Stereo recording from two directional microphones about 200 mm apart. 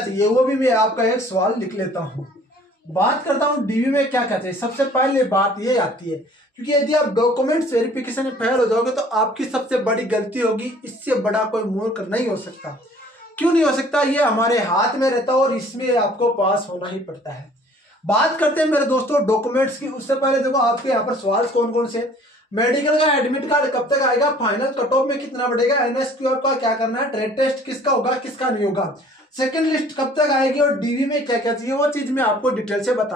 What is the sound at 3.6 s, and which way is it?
Speech, 10° left (ahead or behind).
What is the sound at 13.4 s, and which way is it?
Speech, 5° left (ahead or behind).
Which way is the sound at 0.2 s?
15° left (ahead or behind).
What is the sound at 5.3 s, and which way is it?
Speech, 20° left (ahead or behind).